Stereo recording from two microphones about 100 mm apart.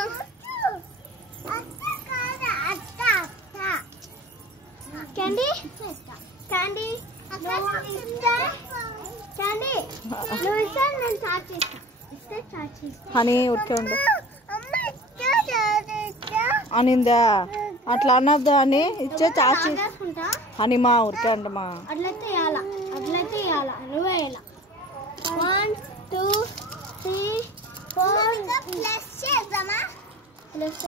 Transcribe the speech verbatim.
Candy? Candy? Candy? Luisa and Chachi. Is that Chachi? Honey, what can you do? Aninda. Atla anadda ani ichche Chachi. Honey ma urkanda ma. Adlaithe yala. Adlaithe yala. Nuve yala. one, two, three, four. Plus chesama. Plus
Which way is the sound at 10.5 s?
20° left (ahead or behind).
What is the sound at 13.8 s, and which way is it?
Children playing, 15° left (ahead or behind).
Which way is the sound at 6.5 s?
25° left (ahead or behind).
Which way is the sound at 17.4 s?
75° left (ahead or behind).